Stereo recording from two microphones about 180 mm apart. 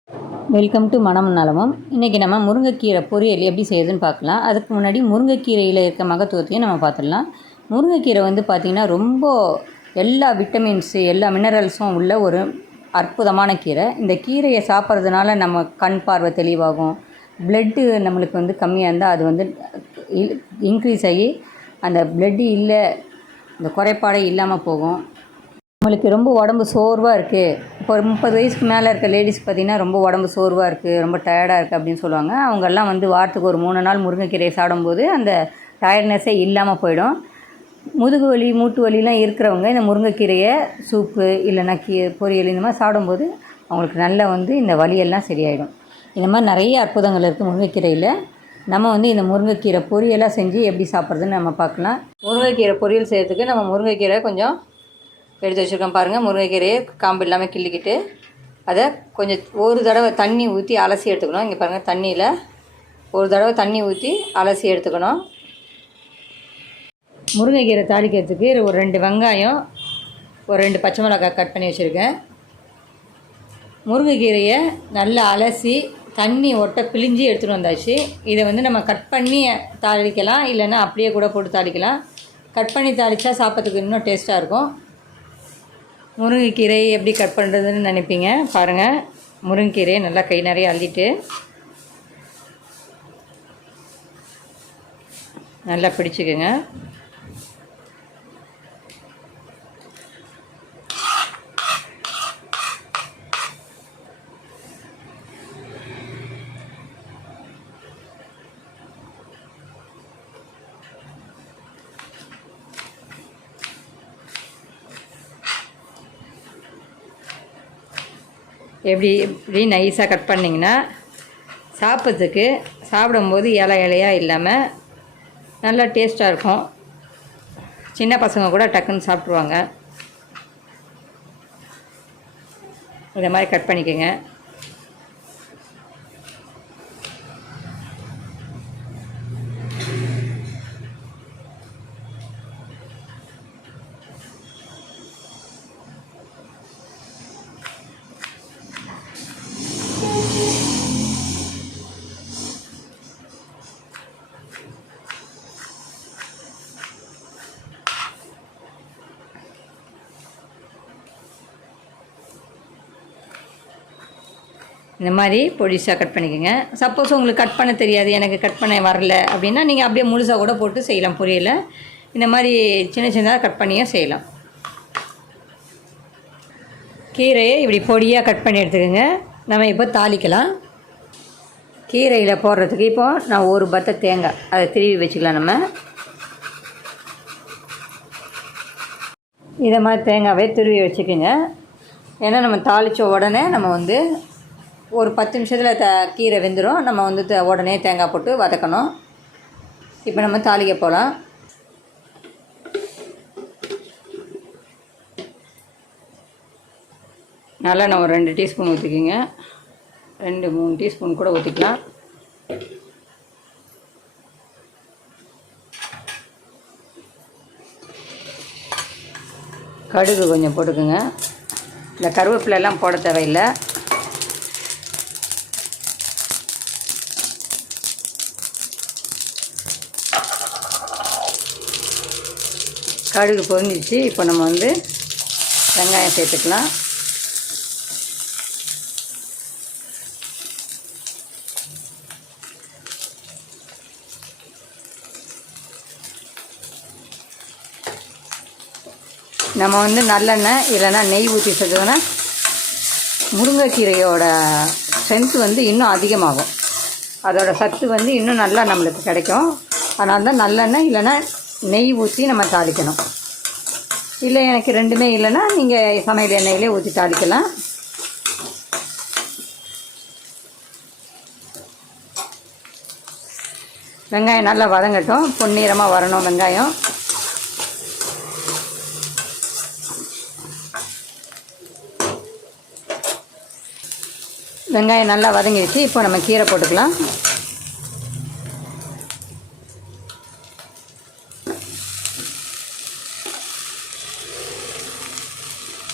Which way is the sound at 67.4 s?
35° left (ahead or behind).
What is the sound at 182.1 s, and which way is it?
A woman's voice, 15° left (ahead or behind).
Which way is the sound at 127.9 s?
45° left (ahead or behind).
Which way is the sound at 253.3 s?
20° left (ahead or behind).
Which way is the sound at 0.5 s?
30° left (ahead or behind).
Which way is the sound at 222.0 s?
10° left (ahead or behind).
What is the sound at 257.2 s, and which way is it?
Speech, centre (ahead or behind).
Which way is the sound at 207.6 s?
40° left (ahead or behind).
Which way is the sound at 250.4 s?
15° left (ahead or behind).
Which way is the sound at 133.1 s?
40° left (ahead or behind).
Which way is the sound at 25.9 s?
25° left (ahead or behind).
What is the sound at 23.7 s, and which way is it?
A woman's voice, 20° left (ahead or behind).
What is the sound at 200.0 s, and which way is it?
A woman's voice, 15° left (ahead or behind).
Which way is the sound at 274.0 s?
20° left (ahead or behind).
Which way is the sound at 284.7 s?
20° left (ahead or behind).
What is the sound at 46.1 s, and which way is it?
A woman's voice, 25° left (ahead or behind).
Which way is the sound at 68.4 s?
30° left (ahead or behind).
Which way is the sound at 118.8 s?
45° left (ahead or behind).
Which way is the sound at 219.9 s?
25° left (ahead or behind).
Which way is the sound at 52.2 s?
Centre (ahead or behind).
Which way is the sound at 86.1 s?
45° left (ahead or behind).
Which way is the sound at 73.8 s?
30° left (ahead or behind).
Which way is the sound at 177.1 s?
35° left (ahead or behind).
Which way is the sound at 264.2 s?
20° left (ahead or behind).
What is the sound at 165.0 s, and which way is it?
A woman's voice, 45° left (ahead or behind).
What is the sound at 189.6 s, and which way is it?
A woman's voice, 15° left (ahead or behind).